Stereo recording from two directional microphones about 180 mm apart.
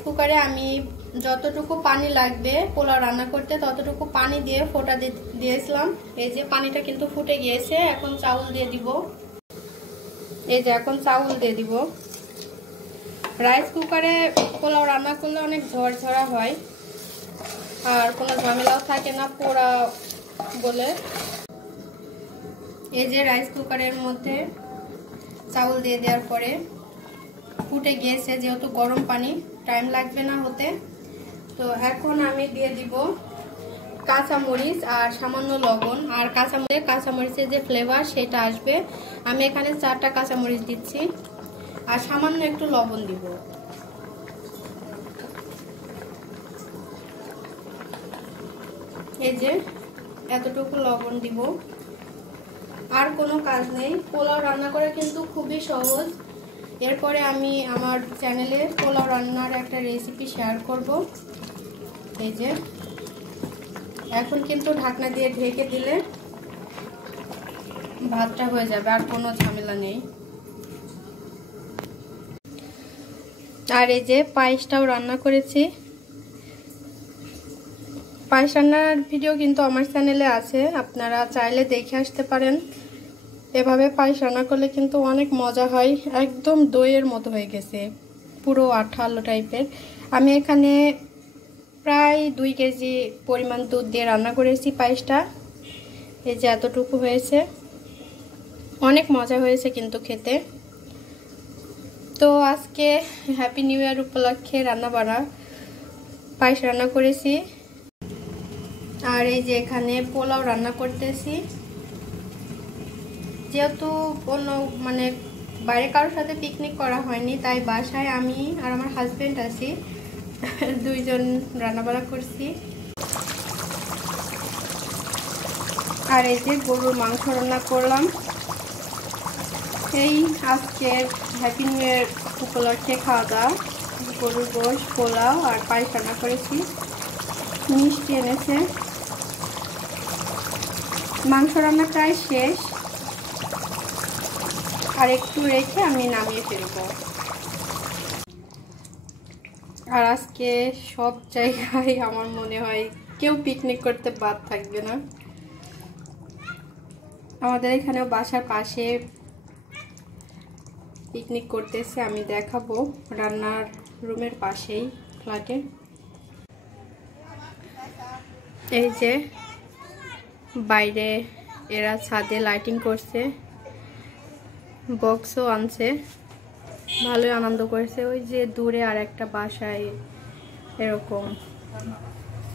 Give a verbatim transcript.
কুকারে আমি যতটুকু পানি লাগবে পোলাও রান্না করতে ততটুকু পানি দিয়ে ফোটা দিয়েছিলাম। এই যে পানিটা কিন্তু ফুটে গিয়েছে, এখন চাউল দিয়ে দিব। এই যে এখন চাউল দিয়ে দিব। রাইস কুকারে পোলাও রান্না করলে অনেক ঝরঝরা হয় আর কোনো ঝামেলাও থাকে না পোড়া বলে। এই যে রাইস কুকারের মধ্যে চাউল দিয়ে দেওয়ার পরে ফুটে গিয়েছে, যেহেতু গরম পানি টাইম লাগবে না হতে। তো এখন আমি দিয়ে দিব কাঁচামরিচ আর সামান্য লবণ, আর কাঁচামরিচ কাঁচামরিচের যে ফ্লেভার সেটা আসবে। আমি এখানে চারটা কাঁচামরিচ দিচ্ছি আর সামান্য একটু লবণ দিব। এই যে এতটুকু লবণ দিব। আর কোনো কাজ নেই, পোলাও রান্না করা কিন্তু খুবই সহজ। এরপরে আমি আমার চ্যানেলে পোলাও রান্নার একটা রেসিপি শেয়ার করব। এই যে এখন কিন্তু ঢাকনা দিয়ে ঢেকে দিলে ভাতটা হয়ে যাবে, আর কোনো ঝামেলা নেই। আর এই যে পায়েসটাও রান্না করেছি। পায়েস রান্নার ভিডিও কিন্তু আমার চ্যানেলে আছে, আপনারা চাইলে দেখে আসতে পারেন। এভাবে পায়েস রান্না করলে কিন্তু অনেক মজা হয়, একদম দইয়ের মতো হয়ে গেছে, পুরো আঠালো টাইপের। আমি এখানে প্রায় দুই কেজি পরিমাণ দুধ দিয়ে রান্না করেছি পায়েসটা। এই যে এতটুকু হয়েছে, অনেক মজা হয়েছে কিন্তু খেতে। তো আজকে হ্যাপি নিউ ইয়ার উপলক্ষে রান্না বাড়া পায়েস রান্না করেছি। আর এই যে এখানে পোলাও রান্না করতেছি। যেহেতু কোনো মানে বাইরে কারোর সাথে পিকনিক করা হয়নি, তাই বাসায় আমি আর আমার হাজবেন্ড আছি, দুইজন রান্নাবাড়া করছি। আর এই যে গরুর মাংস রান্না করলাম। এই আজকের হ্যাপি নিউ ইয়ার উপলক্ষে খাওয়া দাওয়া, গরুর গোশত, পোলাও আর পায়েস রান্না করেছি। মিষ্টি এনেছে। মাংস রান্না প্রায় শেষ, আর একটু রেখে আমি নামিয়ে ফেলব। আর আজকে সব জায়গায় আমার মনে হয় কেউ পিকনিক করতে বাদ থাকবে না। আমাদের এখানেও বাসার পাশে পিকনিক করতেছে, আমি দেখাবো রান্নার রুমের পাশেই ফ্ল্যাটে। এই যে বাইরে এরা ছাদে লাইটিং করছে, বক্সও আনছে, ভালোই আনন্দ করেছে। ওই যে দূরে আর একটা বাসায় এরকম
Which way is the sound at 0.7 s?
25° right (ahead or behind).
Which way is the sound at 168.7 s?
5° left (ahead or behind).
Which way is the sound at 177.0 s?
10° left (ahead or behind).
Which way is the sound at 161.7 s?
Centre (ahead or behind).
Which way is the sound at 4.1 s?
35° right (ahead or behind).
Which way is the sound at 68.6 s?
35° right (ahead or behind).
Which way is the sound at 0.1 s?
30° right (ahead or behind).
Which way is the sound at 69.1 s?
20° right (ahead or behind).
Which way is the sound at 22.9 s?
35° right (ahead or behind).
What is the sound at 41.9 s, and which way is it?
A woman's voice, 35° right (ahead or behind).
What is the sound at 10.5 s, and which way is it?
A woman's voice, 30° right (ahead or behind).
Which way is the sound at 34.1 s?
20° right (ahead or behind).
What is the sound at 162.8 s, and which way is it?
A woman's voice, 15° left (ahead or behind).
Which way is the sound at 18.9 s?
35° right (ahead or behind).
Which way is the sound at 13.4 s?
35° right (ahead or behind).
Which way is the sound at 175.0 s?
Centre (ahead or behind).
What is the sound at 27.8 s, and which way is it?
A woman's voice, 45° right (ahead or behind).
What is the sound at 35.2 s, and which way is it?
A woman's voice, 35° right (ahead or behind).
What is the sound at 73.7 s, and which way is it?
A woman's voice, centre (ahead or behind).